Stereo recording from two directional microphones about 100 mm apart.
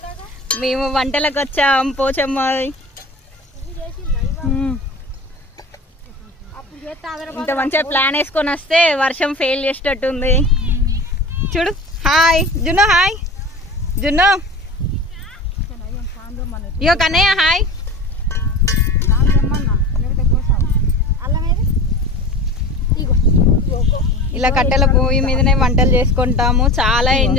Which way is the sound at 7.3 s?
20° left (ahead or behind).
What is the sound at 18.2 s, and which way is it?
Music, 25° left (ahead or behind).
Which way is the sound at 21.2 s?
40° right (ahead or behind).